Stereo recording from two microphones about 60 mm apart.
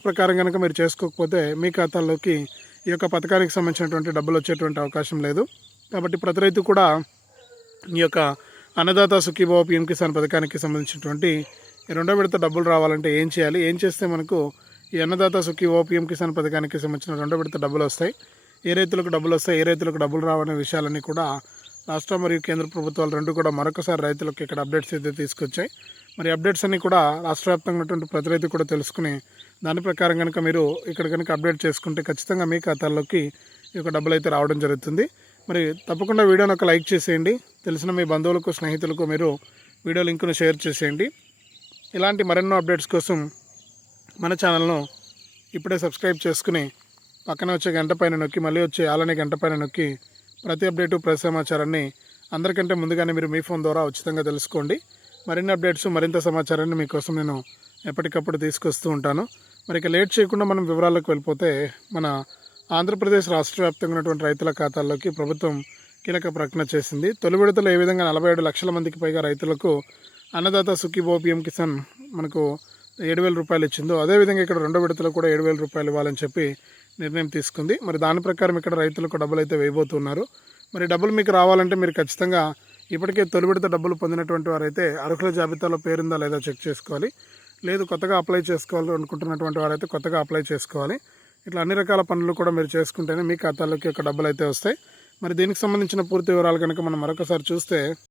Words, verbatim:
ప్రకారం కనుక మీరు చేసుకోకపోతే మీ ఖాతాల్లోకి ఈ యొక్క పథకానికి సంబంధించినటువంటి డబ్బులు వచ్చేటువంటి అవకాశం లేదు. కాబట్టి ప్రతి రైతు కూడా ఈ యొక్క అన్నదాత సుఖీభవ పీఎం కిసాన్ పథకానికి సంబంధించినటువంటి రెండో విడత డబ్బులు రావాలంటే ఏం చేయాలి, ఏం చేస్తే మనకు ఈ అన్నదాత సుఖీభవ పీఎం కిసాన్ పథకానికి సంబంధించిన రెండో విడత డబ్బులు వస్తాయి, ఏ రైతులకు డబ్బులు వస్తాయి, ఏ రైతులకు డబ్బులు రావనే విషయాలన్నీ కూడా రాష్ట్ర మరియు కేంద్ర ప్రభుత్వాలు రెండు కూడా మరొకసారి రైతులకు ఇక్కడ అప్డేట్స్ అయితే తీసుకొచ్చాయి. మరి అప్డేట్స్ అన్నీ కూడా రాష్ట్ర వ్యాప్తంగా ఉన్నటువంటి ప్రతి రైతు కూడా తెలుసుకుని దాని ప్రకారం కనుక మీరు ఇక్కడ కనుక అప్డేట్ చేసుకుంటే ఖచ్చితంగా మీ ఖాతాల్లోకి ఈ యొక్క డబ్బులు అయితే రావడం జరుగుతుంది. మరి తప్పకుండా వీడియోని ఒక లైక్ చేసేయండి, తెలిసిన మీ బంధువులకు స్నేహితులకు మీరు వీడియో లింక్ను షేర్ చేసేయండి. ఇలాంటి మరెన్నో అప్డేట్స్ కోసం మన ఛానల్ను ఇప్పుడే సబ్స్క్రైబ్ చేసుకుని పక్కనే వచ్చే గంట పైన నొక్కి మళ్ళీ వచ్చే ఆలనే గంట పైన నొక్కి ప్రతి అప్డేటు ప్రతి సమాచారాన్ని అందరికంటే ముందుగానే మీరు మీ ఫోన్ ద్వారా ఉచితంగా తెలుసుకోండి. మరిన్ని అప్డేట్స్ మరింత సమాచారాన్ని మీకోసం నేను ఎప్పటికప్పుడు తీసుకొస్తూ ఉంటాను. మరి ఇక లేట్ చేయకుండా మనం వివరాలకు వెళ్ళిపోతే మన ఆంధ్రప్రదేశ్ రాష్ట్ర వ్యాప్తంగా ఉన్నటువంటి రైతుల ఖాతాల్లోకి ప్రభుత్వం కీలక ప్రకటన చేసింది. తొలి విడతలో ఏ విధంగా నలభై ఏడు లక్షల మందికి పైగా రైతులకు అన్నదాత సుఖీభవ పీఎం కిసాన్ మనకు ఏడు వేల రూపాయలు ఇచ్చిందో అదేవిధంగా ఇక్కడ రెండో విడతలో కూడా ఏడు వేల రూపాయలు ఇవ్వాలని చెప్పి నిర్ణయం తీసుకుంది. మరి దాని ప్రకారం ఇక్కడ రైతులకు డబ్బులు అయితే వేయబోతున్నారు. మరి డబ్బులు మీకు రావాలంటే మీరు ఖచ్చితంగా ఇప్పటికే తొలి విడత డబ్బులు పొందినటువంటి వారైతే అర్హుల జాబితాలో పేరుందా లేదా చెక్ చేసుకోవాలి. లేదు కొత్తగా అప్లై చేసుకోవాలి అనుకుంటున్నటువంటి వారైతే కొత్తగా అప్లై చేసుకోవాలి. ఇట్లా అన్ని రకాల పనులు కూడా మీరు చేసుకుంటేనే మీ ఖాతాలోకి ఒక డబ్బులు అయితే వస్తాయి. మరి దీనికి సంబంధించిన పూర్తి వివరాలు కనుక మనం మరొకసారి చూస్తే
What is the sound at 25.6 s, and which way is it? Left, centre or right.
A man's voice, centre.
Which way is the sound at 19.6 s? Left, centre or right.
Right.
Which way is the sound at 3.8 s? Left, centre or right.
Centre.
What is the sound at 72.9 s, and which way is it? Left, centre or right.
Speech, right.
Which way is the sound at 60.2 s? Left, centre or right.
Centre.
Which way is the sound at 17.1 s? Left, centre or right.
Centre.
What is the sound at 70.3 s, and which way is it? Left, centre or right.
Speech, centre.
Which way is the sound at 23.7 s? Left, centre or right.
Right.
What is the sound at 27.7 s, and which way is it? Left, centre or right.
A man's voice, centre.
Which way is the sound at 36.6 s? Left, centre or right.
Right.